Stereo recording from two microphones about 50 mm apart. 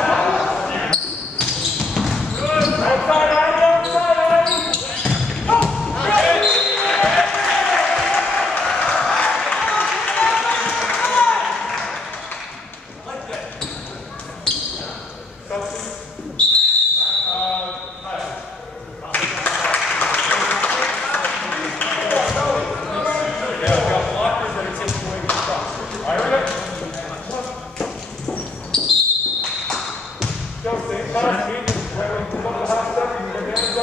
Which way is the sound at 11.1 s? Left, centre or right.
Centre.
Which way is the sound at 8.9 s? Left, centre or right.
Centre.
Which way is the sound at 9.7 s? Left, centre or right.
Left.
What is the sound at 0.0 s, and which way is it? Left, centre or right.
Basketball bounce, centre.